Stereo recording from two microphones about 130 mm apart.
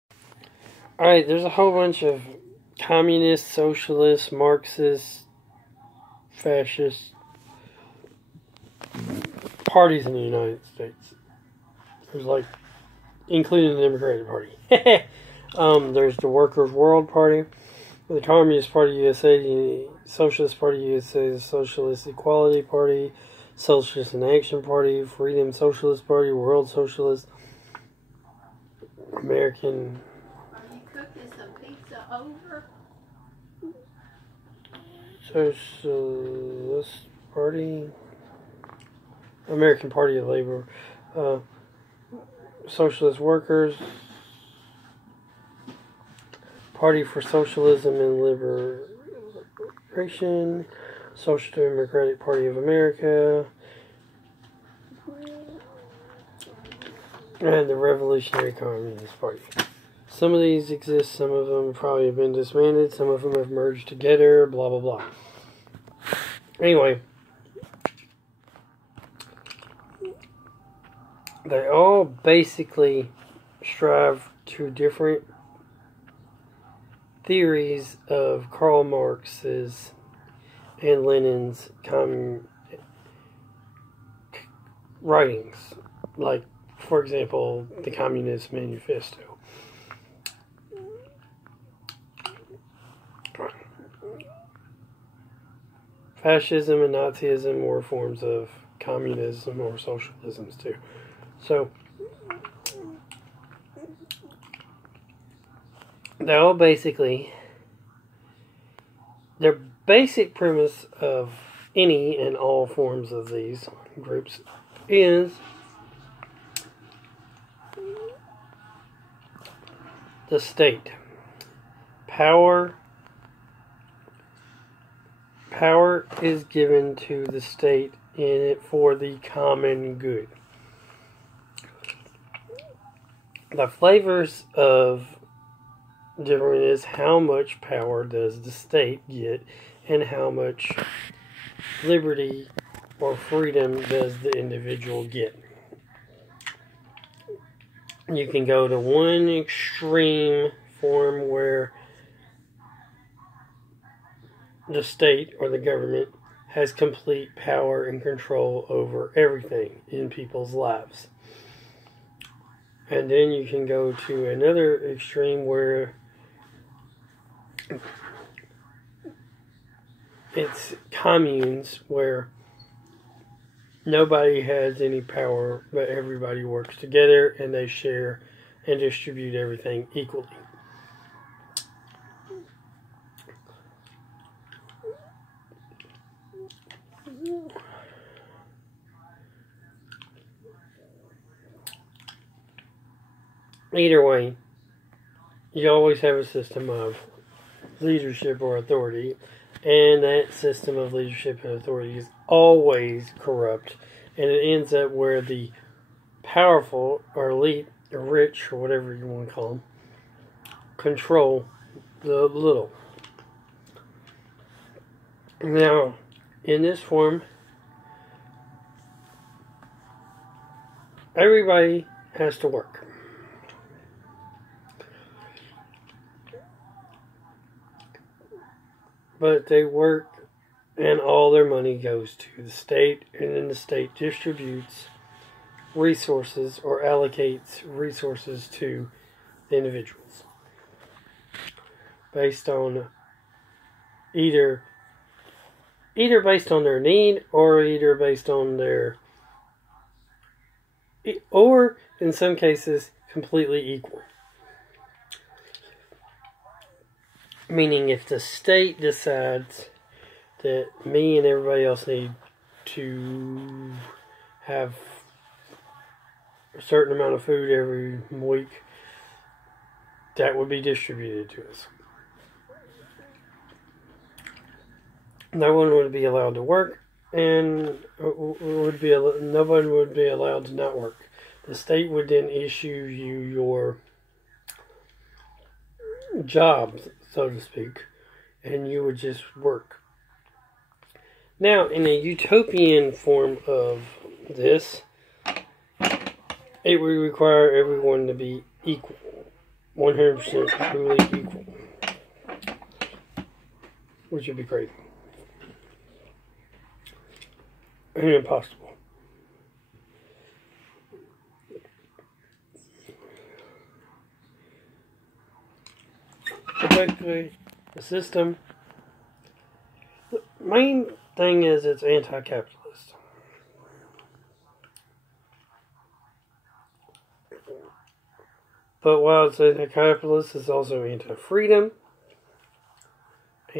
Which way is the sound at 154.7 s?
10° left (ahead or behind).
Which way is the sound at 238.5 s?
10° left (ahead or behind).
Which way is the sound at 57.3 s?
15° left (ahead or behind).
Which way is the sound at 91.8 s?
10° left (ahead or behind).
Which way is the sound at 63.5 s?
5° left (ahead or behind).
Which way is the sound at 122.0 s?
10° left (ahead or behind).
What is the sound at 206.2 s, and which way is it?
Speech, 10° left (ahead or behind).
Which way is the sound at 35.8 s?
35° right (ahead or behind).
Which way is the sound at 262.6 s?
10° left (ahead or behind).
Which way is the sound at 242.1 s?
15° left (ahead or behind).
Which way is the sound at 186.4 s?
15° left (ahead or behind).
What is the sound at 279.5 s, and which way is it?
Speech, 5° left (ahead or behind).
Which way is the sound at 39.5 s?
10° left (ahead or behind).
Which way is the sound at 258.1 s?
30° right (ahead or behind).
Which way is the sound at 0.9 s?
15° left (ahead or behind).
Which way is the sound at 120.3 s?
10° left (ahead or behind).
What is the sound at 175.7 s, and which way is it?
Speech, 10° left (ahead or behind).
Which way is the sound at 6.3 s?
10° left (ahead or behind).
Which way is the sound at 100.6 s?
10° left (ahead or behind).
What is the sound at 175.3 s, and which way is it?
Speech, 5° right (ahead or behind).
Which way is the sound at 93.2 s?
10° left (ahead or behind).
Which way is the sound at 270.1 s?
10° left (ahead or behind).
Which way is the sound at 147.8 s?
10° left (ahead or behind).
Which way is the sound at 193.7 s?
10° left (ahead or behind).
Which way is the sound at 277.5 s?
5° right (ahead or behind).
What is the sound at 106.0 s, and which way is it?
Speech, 15° left (ahead or behind).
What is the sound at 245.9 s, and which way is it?
Speech, 15° left (ahead or behind).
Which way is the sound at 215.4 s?
10° left (ahead or behind).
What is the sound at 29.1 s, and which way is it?
Speech, 15° left (ahead or behind).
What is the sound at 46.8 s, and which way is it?
Speech, 10° left (ahead or behind).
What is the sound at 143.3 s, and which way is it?
Speech, centre (ahead or behind).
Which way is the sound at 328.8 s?
15° left (ahead or behind).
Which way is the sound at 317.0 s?
15° left (ahead or behind).